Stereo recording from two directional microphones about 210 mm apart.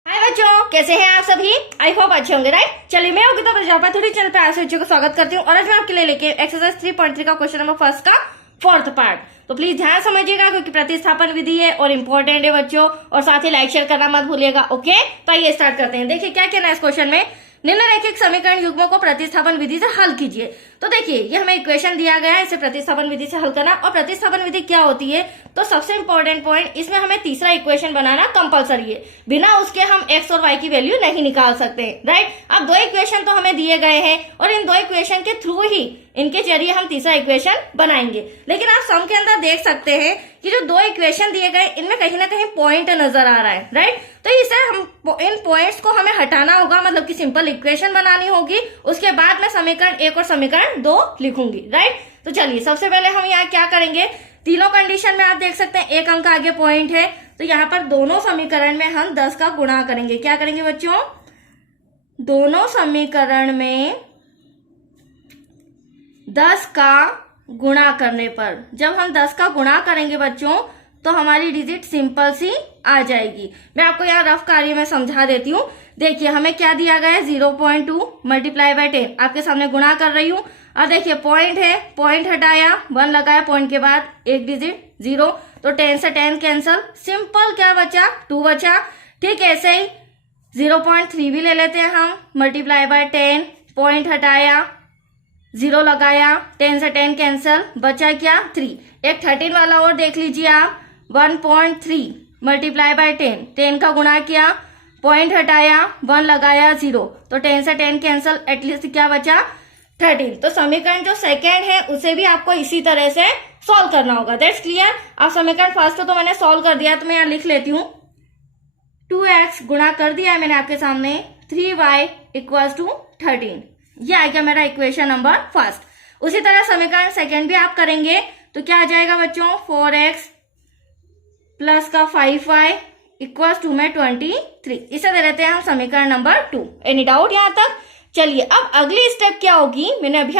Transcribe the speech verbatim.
हाय बच्चों, कैसे हैं आप सभी? आई होप अच्छे होंगे, राइट? चलिए, मैं योगिता प्रजापति चैनल पे आप सभी को स्वागत करती हूँ और आज मैं आपके लिए लेके एक्सरसाइज थ्री पॉइंट थ्री का क्वेश्चन नंबर फर्स्ट का फोर्थ पार्ट। तो प्लीज ध्यान समझिएगा क्योंकि प्रतिस्थापन विधि है और इम्पोर्टेंट है बच्चों, और साथ ही लाइक शेयर करना मत भूलिएगा। ओके, तो आइए स्टार्ट करते हैं। देखिए क्या कहना है इस क्वेश्चन में, निम्नलिखित समीकरण युग्मों को प्रतिस्थापन विधि से हल कीजिए। तो देखिए ये हमें इक्वेशन दिया गया है, इसे प्रतिस्थापन विधि से हल करना। और प्रतिस्थापन विधि क्या होती है, तो सबसे इंपॉर्टेंट पॉइंट, इसमें हमें तीसरा इक्वेशन बनाना कंपलसरी है, बिना उसके हम एक्स और वाई की वैल्यू नहीं निकाल सकते, राइट? अब दो इक्वेशन तो हमें दिए गए हैं और इन दो इक्वेशन के थ्रू ही, इनके जरिए हम तीसरा इक्वेशन बनाएंगे। लेकिन आप सम के अंदर देख सकते हैं कि जो दो इक्वेशन दिए गए इनमें कहीं ना कहीं पॉइंट नजर आ रहा है, राइट? तो इसे हम इन पॉइंट्स को हमें हटाना होगा, मतलब कि सिंपल इक्वेशन बनानी होगी। उसके बाद मैं समीकरण एक और समीकरण दो लिखूंगी, राइट? तो चलिए सबसे पहले हम यहाँ क्या करेंगे, तीनों कंडीशन में आप देख सकते हैं एक अंक आगे पॉइंट है, तो यहाँ पर दोनों समीकरण में हम दस का गुणा करेंगे। क्या करेंगे बच्चों? दोनों समीकरण में दस का गुणा करने पर, जब हम दस का गुणा करेंगे बच्चों तो हमारी डिजिट सिंपल सी आ जाएगी। मैं आपको यहाँ रफ कार्य में समझा देती हूँ। देखिए हमें क्या दिया गया है, zero point two multiply by ten, आपके सामने गुणा कर रही हूँ। और देखिए पॉइंट है, पॉइंट हटाया, वन लगाया, पॉइंट के बाद एक डिजिट जीरो, तो टेन से टेन कैंसल, सिंपल क्या बचा, टू बचा। ठीक है, ऐसे ही जीरो पॉइंट थ्री भी ले लेते हैं हम, मल्टीप्लाई बाय टेन, पॉइंट हटाया, जीरो लगाया, टेन से टेन कैंसल, बचा क्या, थ्री। एक थर्टीन वाला और देख लीजिए आप, one point three multiply by ten, ten का गुणा किया, पॉइंट हटाया, वन लगाया, जीरो, तो टेन से टेन कैंसल, एटलीस्ट क्या बचा, थर्टीन। तो समीकरण जो सेकेंड है उसे भी आपको इसी तरह से सॉल्व करना होगा। That's clear. अब समीकरण फर्स्ट तो मैंने सॉल्व कर दिया, तो मैं यहाँ लिख लेती हूँ, टू एक्स गुणा कर दिया है मैंने आपके सामने, three Y equals to thirteen. ये आ गया मेरा इक्वेशन नंबर फर्स्ट। उसी तरह समीकरण सेकेंड भी आप करेंगे तो क्या आ जाएगा बच्चों, फोर एक्स प्लस का फाइव वाई इक्वल्स टू में ट्वेंटी थ्री। इसे दे देते हैं हम समीकरण नंबर टू। एनी डाउट यहाँ तक? चलिए अब अगली स्टेप क्या होगी, मैंने अभी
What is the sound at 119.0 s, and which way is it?
A woman's voice, 55° right (ahead or behind).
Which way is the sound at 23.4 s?
35° right (ahead or behind).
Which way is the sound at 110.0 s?
35° right (ahead or behind).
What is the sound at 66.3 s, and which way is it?
A woman's voice, 50° right (ahead or behind).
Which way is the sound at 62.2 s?
50° right (ahead or behind).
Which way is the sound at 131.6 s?
55° right (ahead or behind).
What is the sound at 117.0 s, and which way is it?
A woman's voice, 50° right (ahead or behind).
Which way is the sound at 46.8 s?
45° right (ahead or behind).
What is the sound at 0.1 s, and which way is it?
A woman's voice, 40° right (ahead or behind).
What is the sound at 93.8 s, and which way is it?
A woman's voice, 50° right (ahead or behind).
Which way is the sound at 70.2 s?
50° right (ahead or behind).